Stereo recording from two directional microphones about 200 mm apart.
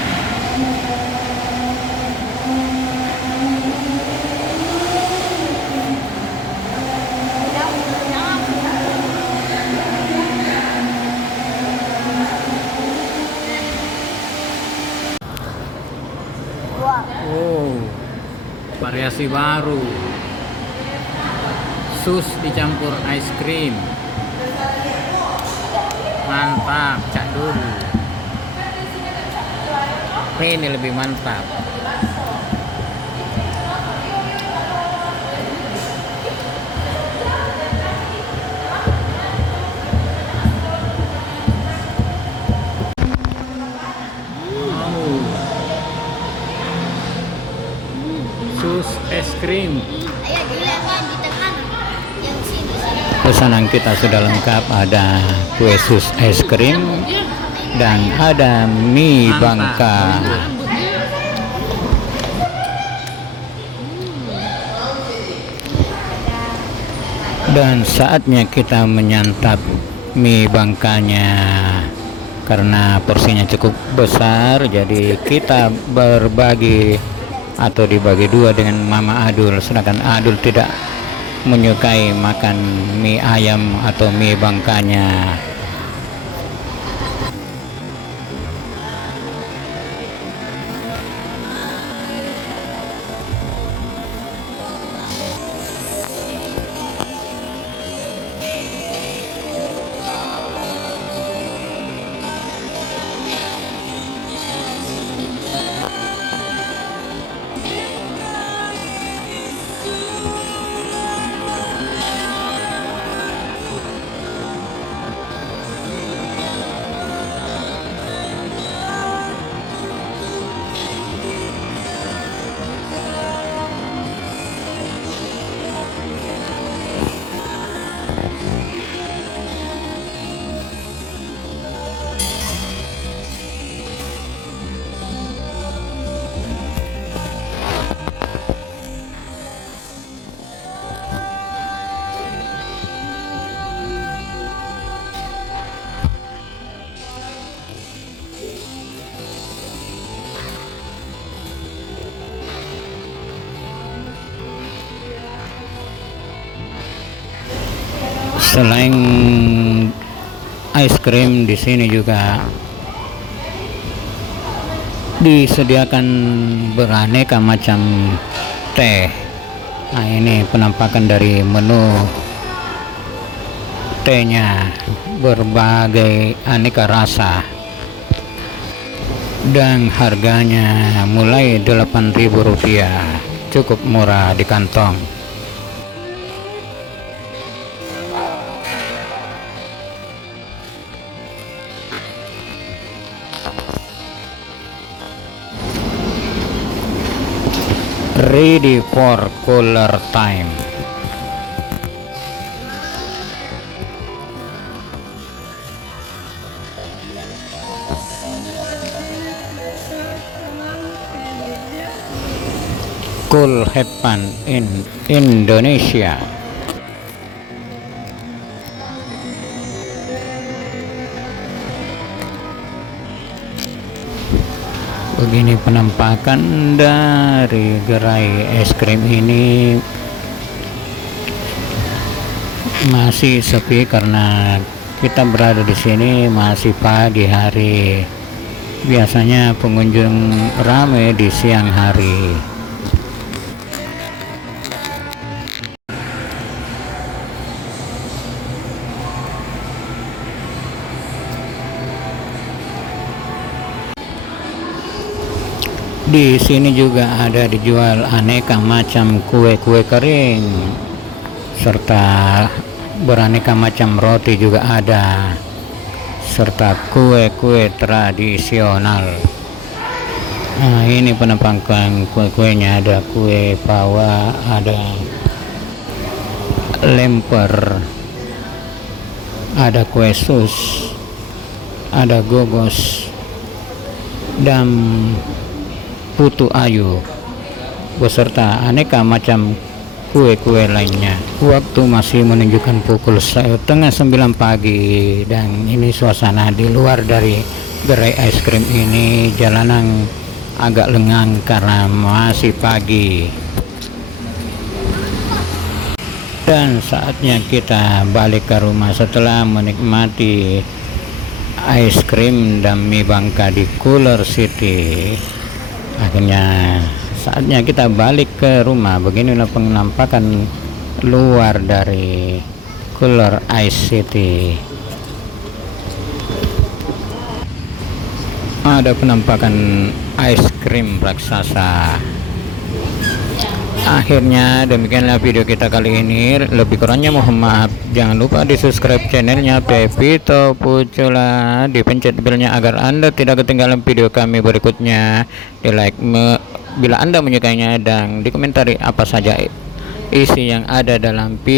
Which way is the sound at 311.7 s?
45° left (ahead or behind).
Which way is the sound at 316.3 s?
40° left (ahead or behind).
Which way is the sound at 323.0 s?
40° left (ahead or behind).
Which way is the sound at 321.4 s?
40° left (ahead or behind).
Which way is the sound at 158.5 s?
45° left (ahead or behind).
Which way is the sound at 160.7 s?
45° left (ahead or behind).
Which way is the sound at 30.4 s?
15° right (ahead or behind).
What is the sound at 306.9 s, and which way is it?
Speech, 40° left (ahead or behind).